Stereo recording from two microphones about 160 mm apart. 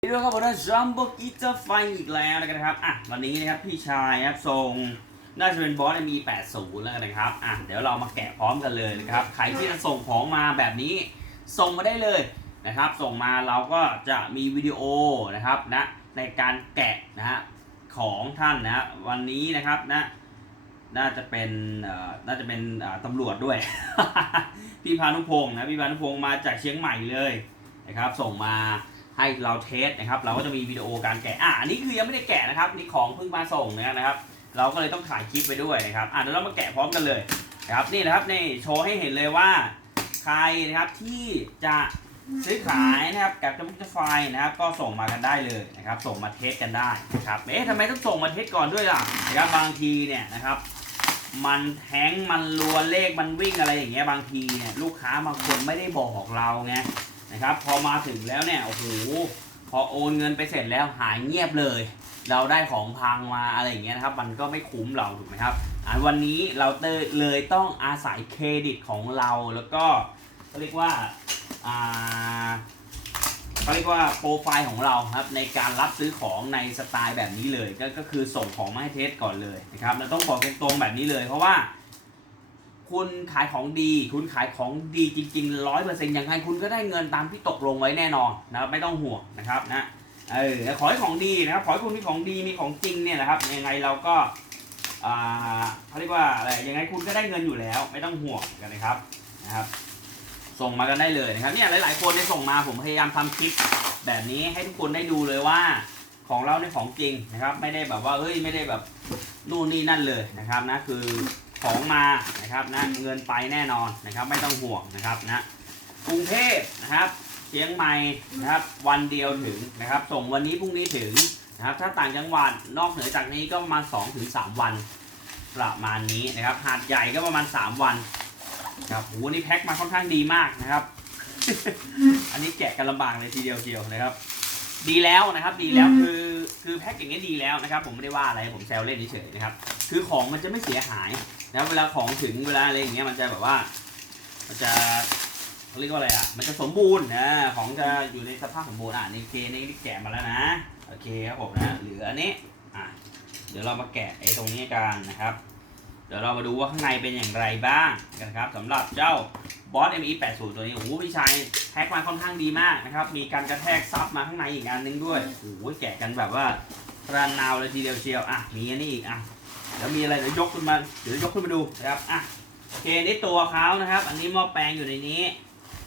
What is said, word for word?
นี่ด้วยครับผมนะจัมโบ้กิตเตอร์ไฟอีกแล้วนะครับอ่ะวันนี้นะครับพี่ชายครับทรงน่าจะเป็นบอส มี แปดสิบ แล้วนะครับอ่ะเดี๋ยวเรามาแกะพร้อมกันเลยนะครับใครที่จะส่งของมาแบบนี้ส่งมาได้เลยนะครับส่งมาเราก็จะมีวิดีโอนะครับนะในการแกะนะฮะของท่านนะวันนี้นะครับนะน่าจะเป็นน่าจะเป็นตำรวจด้วย พี่พานุพงศ์นะพี่พานุพงศ์มาจากเชียงใหม่เลยนะครับส่งมาให้เราเทสนะครับเราก็จะมีวิดีโอการแกะอ่ะอันนี้คือยังไม่ได้แกะนะครับนี่ของเพิ่งมาส่งนะครับเราก็เลยต้องถ่ายคลิปไปด้วยนะครับอ่ะเดี๋ยวเรามาแกะพร้อมกันเลยนะครับนี่นะครับนี่โชว์ให้เห็นเลยว่าใครนะครับที่จะซื้อขายนะครับกับจัมโบ้กิตเตอร์ไฟนะครับก็ส่งมากันได้เลยนะครับส่งมาเทสกันได้นะครับเอ๊ะทำไมต้องส่งมาเทสก่อนด้วยล่ะนะครับบางทีเนี่ยนะครับมันแทงมันรัวเลขมันวิ่งอะไรอย่างเงี้ยบางทีเนี่ยลูกค้าบางคนไม่ได้บอกเราไงนะครับพอมาถึงแล้วเนี่ยโอ้โหพอโอนเงินไปเสร็จแล้วหายเงียบเลยเราได้ของพังมาอะไรอย่างเงี้ยนะครับมันก็ไม่คุ้มเราถูกไหมครับอ่ะวันนี้เราเลยต้องอาศัยเครดิตของเราแล้วก็เรียกว่าอ่าเขาเรียกว่าโปรไฟล์ของเราครับในการรับซื้อของในสไตล์แบบนี้เลยก็ก็คือส่งของมาให้เทสก่อนเลยนะครับเราต้องบอกตรงๆแบบนี้เลยเพราะว่าคุณขายของดีคุณขายของดีจริงๆ ร้อยเปอร์เซ็นต์ อย่างไรคุณก็ได้เงินตามที่ตกลงไว้แน่นอนนะครับไม่ต้องห่วงนะครับนะเออขอให้ของดีนะครับขอให้คุณมีของดีมีของจริงเนี่ยนะครับยังไงเราก็อ่าเขาเรียกว่าอะไรยังไงคุณก็ได้เงินอยู่แล้วไม่ต้องห่วงกันนะครับนะครับส่งมากันได้เลยนะครับเนี่ยหลายๆคนได้ส่งมาผมพยายามทำคลิปแบบนี้ให้ทุกคนได้ดูเลยว่าของเราเนี่ยของจริงนะครับไม่ได้แบบว่าเฮ้ยไม่ได้แบบนู่นนี่นั่นเลยนะครับนะคือของมานะครับนะเงินไปแน่นอนนะครับไม่ต้องห่วงนะครับนะกรุงเทพนะครับเชียงใหม่นะครับวันเดียวถึงนะครับส่งวันนี้พรุ่งนี้ถึงนะครับถ้าต่างจังหวัดนอกเหนือจากนี้ก็ประมาณ สองถึงสาม วันประมาณนี้นะครับหาดใหญ่ก็ประมาณสามวันครับโหนี่แพ็คมาค่อนข้างดีมากนะครับ อันนี้แกะกันลำบากเลยทีเดียวเชียวนะครับดีแล้วนะครับดีแล้วคือคือแพ็คอย่างนี้ดีแล้วนะครับผมไม่ได้ว่าอะไรผมแซวเล่นเฉยๆนะครับคือของมันจะไม่เสียหายนะเวลาของถึงเวลาอะไรอย่างเงี้ยมันจะแบบว่ามันจะเขาเรียกว่าอะไรอ่ะมันจะสมบูรณ์นะของจะอยู่ในสภาพสมบูรณ์อ่ะนี่เกนี่แกะมาแล้วนะโอเคครับผมนะเหลืออันนี้อ่ะเดี๋ยวเรามาแกะไอ้ตรงนี้กันนะครับเดี๋ยวเรามาดูว่าข้างในเป็นอย่างไรบ้างกันครับสำหรับเจ้าบอส เอ็ม อี แปดสิบ ตัวนี้โอ้โหพี่ชายแพ็คมาค่อนข้างดีมากนะครับมีการกระแทกซับมาข้างในอีกอันนึงด้วยโอ้โหแกะกันแบบว่าระนาวเลยทีเดียวเชียวอ่ะมีอันนี้อีกอ่ะแล้วมีอะไรเดี๋ยวยกขึ้นมาเดี๋ยวยกขึ้นมาดูนะครับอ่ะโอเคนี่ตัวเขานะครับอันนี้หม้อแปลงอยู่ในนี้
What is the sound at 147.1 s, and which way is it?
Speech, 20° left (ahead or behind).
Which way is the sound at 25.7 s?
15° left (ahead or behind).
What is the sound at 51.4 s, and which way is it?
Speech, 15° left (ahead or behind).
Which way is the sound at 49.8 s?
10° left (ahead or behind).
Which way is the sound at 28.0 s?
20° left (ahead or behind).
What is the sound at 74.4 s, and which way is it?
Speech, 20° left (ahead or behind).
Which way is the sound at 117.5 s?
20° left (ahead or behind).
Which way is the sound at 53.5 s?
15° left (ahead or behind).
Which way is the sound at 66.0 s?
15° left (ahead or behind).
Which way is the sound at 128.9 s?
20° left (ahead or behind).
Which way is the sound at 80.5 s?
10° left (ahead or behind).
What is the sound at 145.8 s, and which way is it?
Speech, 25° left (ahead or behind).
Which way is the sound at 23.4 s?
15° left (ahead or behind).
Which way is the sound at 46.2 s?
20° left (ahead or behind).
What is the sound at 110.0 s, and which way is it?
Speech, 20° left (ahead or behind).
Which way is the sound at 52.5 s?
Centre (ahead or behind).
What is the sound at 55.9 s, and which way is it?
Speech, 20° left (ahead or behind).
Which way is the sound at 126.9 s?
15° left (ahead or behind).